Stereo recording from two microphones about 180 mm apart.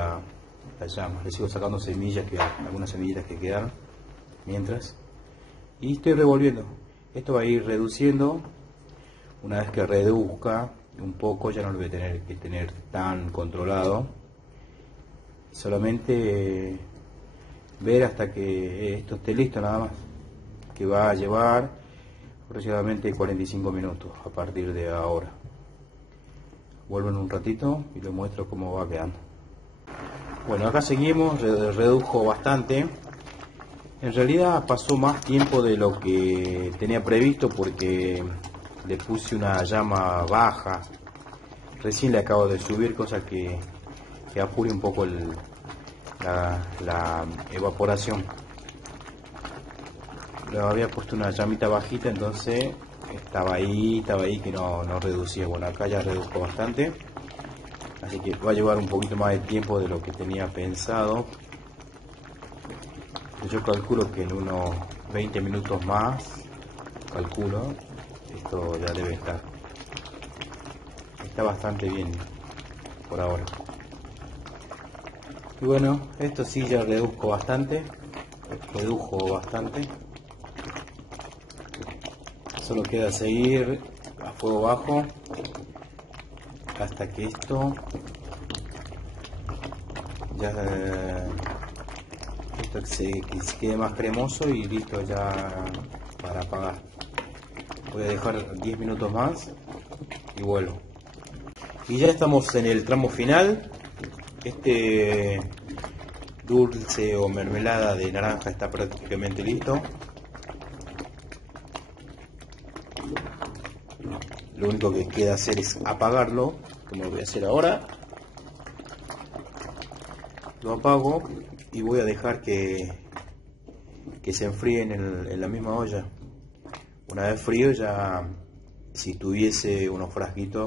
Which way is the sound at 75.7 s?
Centre (ahead or behind).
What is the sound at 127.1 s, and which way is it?
A man's voice, centre (ahead or behind).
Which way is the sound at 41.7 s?
Centre (ahead or behind).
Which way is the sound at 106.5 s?
Centre (ahead or behind).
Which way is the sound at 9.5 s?
Centre (ahead or behind).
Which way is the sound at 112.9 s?
10° right (ahead or behind).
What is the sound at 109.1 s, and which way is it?
A man's voice, centre (ahead or behind).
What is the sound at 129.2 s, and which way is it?
A man's voice, centre (ahead or behind).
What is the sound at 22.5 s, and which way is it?
A man's voice, centre (ahead or behind).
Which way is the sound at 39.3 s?
Centre (ahead or behind).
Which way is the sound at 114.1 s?
Centre (ahead or behind).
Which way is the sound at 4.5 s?
Centre (ahead or behind).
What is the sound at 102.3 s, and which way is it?
A man's voice, 20° right (ahead or behind).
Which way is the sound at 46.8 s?
Centre (ahead or behind).